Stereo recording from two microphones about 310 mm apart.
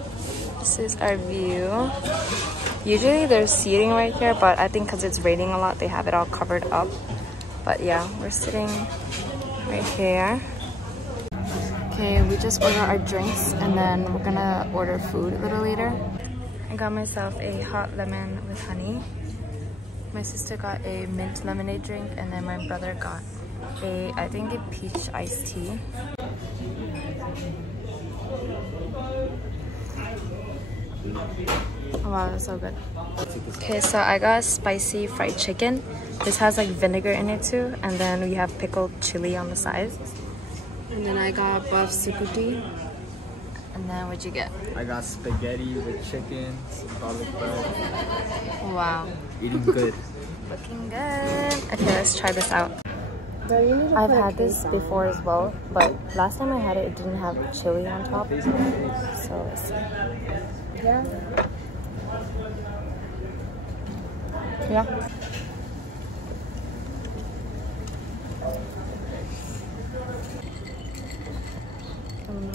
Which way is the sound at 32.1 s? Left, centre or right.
Centre.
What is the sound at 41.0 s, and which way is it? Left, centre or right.
A woman's voice, right.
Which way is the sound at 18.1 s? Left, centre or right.
Centre.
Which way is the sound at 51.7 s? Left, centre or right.
Centre.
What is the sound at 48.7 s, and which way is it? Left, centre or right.
A woman's voice, centre.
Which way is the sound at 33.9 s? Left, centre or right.
Centre.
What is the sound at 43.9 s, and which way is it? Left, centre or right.
A woman's voice, centre.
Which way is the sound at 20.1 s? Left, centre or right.
Centre.